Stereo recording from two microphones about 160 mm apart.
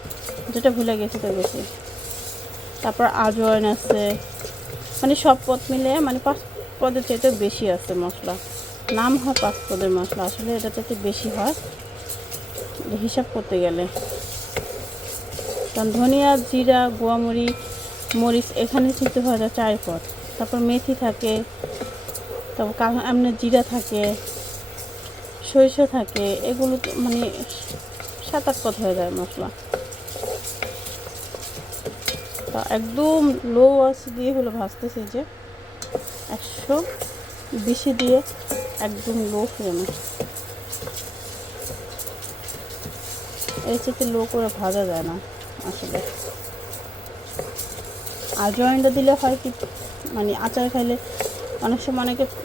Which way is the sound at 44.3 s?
5° right (ahead or behind).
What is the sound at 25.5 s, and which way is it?
Speech, 5° right (ahead or behind).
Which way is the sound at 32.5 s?
5° right (ahead or behind).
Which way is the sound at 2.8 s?
5° right (ahead or behind).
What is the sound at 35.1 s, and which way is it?
Speech, 5° left (ahead or behind).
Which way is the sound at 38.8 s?
10° right (ahead or behind).